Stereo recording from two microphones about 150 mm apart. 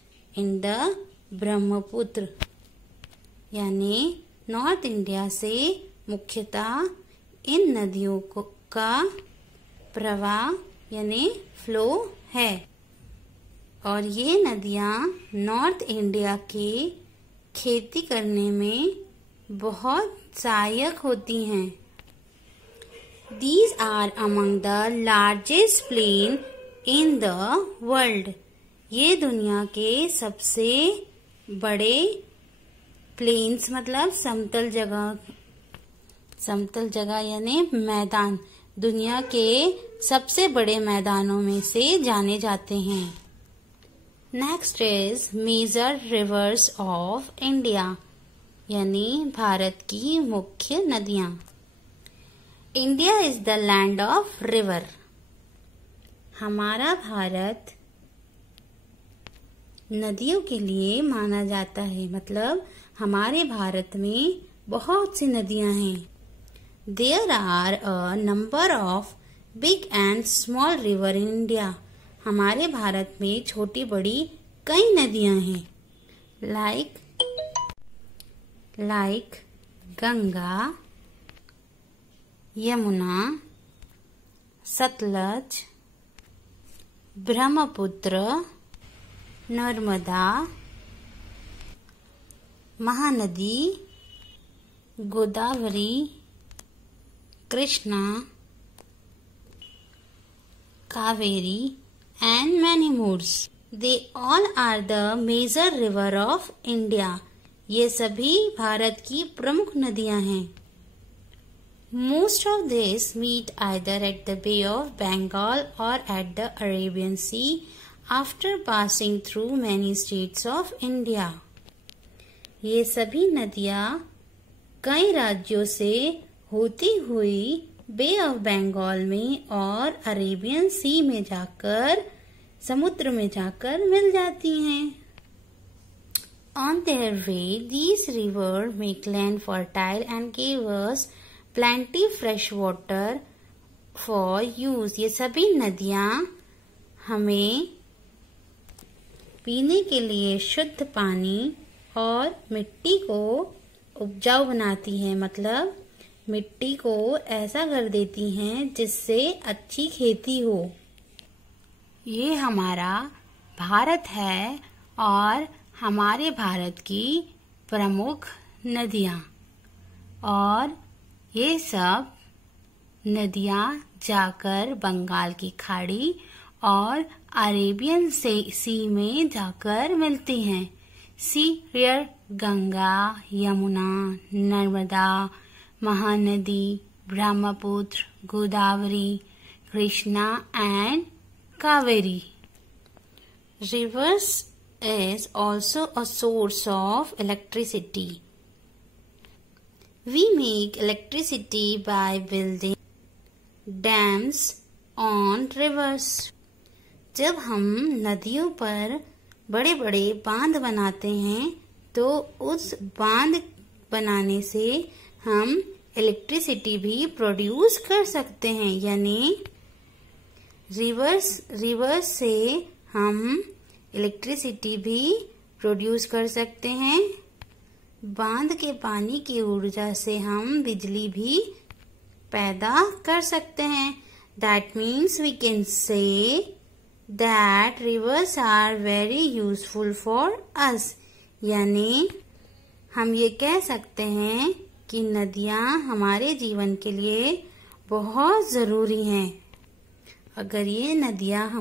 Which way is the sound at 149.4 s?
20° right (ahead or behind).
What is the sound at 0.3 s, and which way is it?
Speech, 20° right (ahead or behind).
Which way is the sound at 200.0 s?
30° right (ahead or behind).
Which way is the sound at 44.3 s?
10° right (ahead or behind).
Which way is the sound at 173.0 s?
10° right (ahead or behind).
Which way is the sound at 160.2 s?
20° right (ahead or behind).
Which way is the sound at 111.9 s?
20° right (ahead or behind).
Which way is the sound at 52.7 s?
10° right (ahead or behind).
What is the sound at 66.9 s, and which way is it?
A woman's voice, 20° right (ahead or behind).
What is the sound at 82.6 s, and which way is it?
A woman's voice, 10° right (ahead or behind).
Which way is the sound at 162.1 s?
10° right (ahead or behind).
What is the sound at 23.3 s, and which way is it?
A woman's voice, 25° right (ahead or behind).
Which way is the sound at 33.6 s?
10° right (ahead or behind).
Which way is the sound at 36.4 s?
10° right (ahead or behind).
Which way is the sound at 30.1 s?
15° right (ahead or behind).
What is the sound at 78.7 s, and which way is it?
A woman's voice, 20° right (ahead or behind).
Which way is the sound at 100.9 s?
10° right (ahead or behind).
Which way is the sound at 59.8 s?
20° right (ahead or behind).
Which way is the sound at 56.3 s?
20° right (ahead or behind).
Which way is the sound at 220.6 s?
20° right (ahead or behind).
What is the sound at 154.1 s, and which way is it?
A woman's voice, 20° right (ahead or behind).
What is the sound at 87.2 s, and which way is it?
A woman's voice, 10° right (ahead or behind).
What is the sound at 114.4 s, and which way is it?
A woman's voice, 20° right (ahead or behind).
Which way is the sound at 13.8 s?
20° right (ahead or behind).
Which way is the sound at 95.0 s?
10° right (ahead or behind).